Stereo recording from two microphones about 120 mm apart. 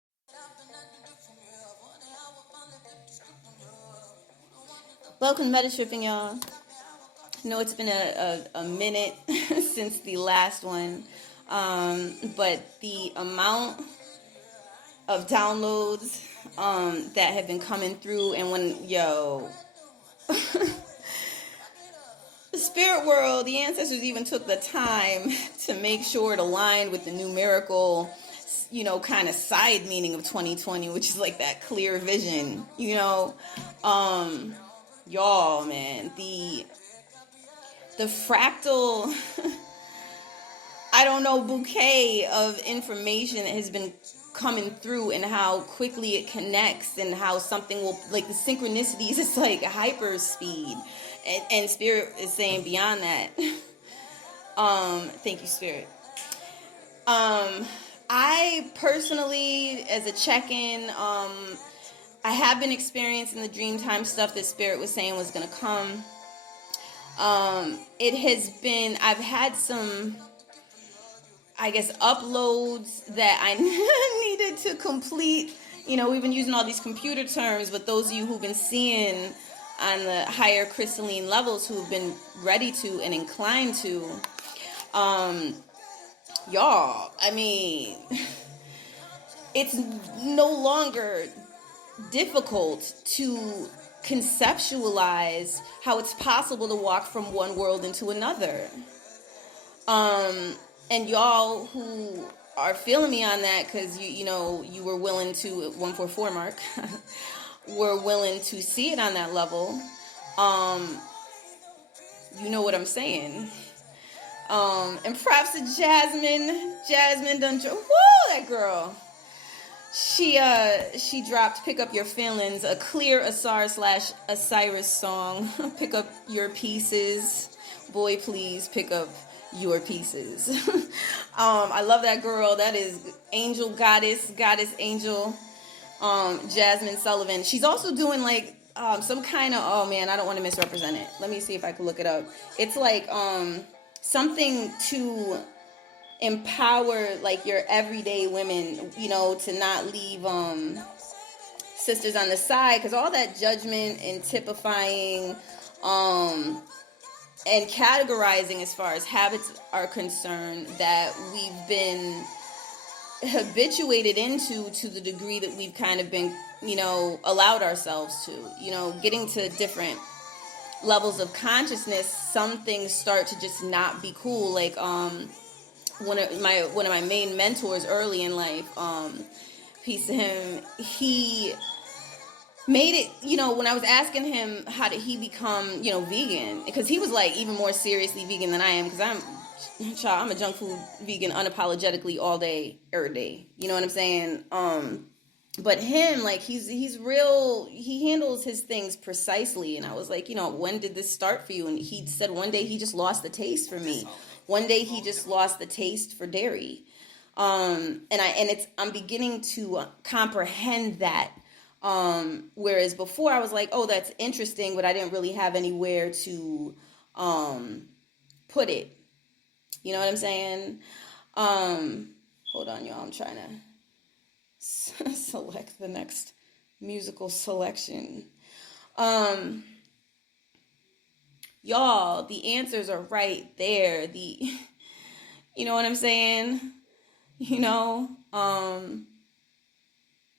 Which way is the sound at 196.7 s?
35° right (ahead or behind).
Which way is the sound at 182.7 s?
40° right (ahead or behind).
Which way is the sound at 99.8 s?
40° right (ahead or behind).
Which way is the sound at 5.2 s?
40° right (ahead or behind).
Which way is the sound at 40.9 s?
50° right (ahead or behind).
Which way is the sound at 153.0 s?
35° right (ahead or behind).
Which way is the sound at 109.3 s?
45° right (ahead or behind).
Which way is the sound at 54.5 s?
45° right (ahead or behind).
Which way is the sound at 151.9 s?
35° right (ahead or behind).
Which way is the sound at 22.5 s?
50° right (ahead or behind).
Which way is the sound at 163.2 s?
35° right (ahead or behind).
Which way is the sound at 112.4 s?
40° right (ahead or behind).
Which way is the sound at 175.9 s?
40° right (ahead or behind).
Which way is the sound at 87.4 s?
40° right (ahead or behind).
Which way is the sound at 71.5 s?
40° right (ahead or behind).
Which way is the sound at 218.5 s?
40° right (ahead or behind).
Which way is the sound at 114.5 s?
35° right (ahead or behind).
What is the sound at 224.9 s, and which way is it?
Speech, 35° right (ahead or behind).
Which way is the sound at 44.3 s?
45° right (ahead or behind).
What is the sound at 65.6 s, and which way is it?
A woman's voice, 40° right (ahead or behind).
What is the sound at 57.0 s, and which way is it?
A woman's voice, 45° right (ahead or behind).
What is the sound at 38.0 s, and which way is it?
A woman's voice, 45° right (ahead or behind).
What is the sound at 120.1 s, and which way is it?
A woman's voice, 40° right (ahead or behind).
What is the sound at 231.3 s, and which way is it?
Speech, 50° right (ahead or behind).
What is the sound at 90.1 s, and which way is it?
A woman's voice, 40° right (ahead or behind).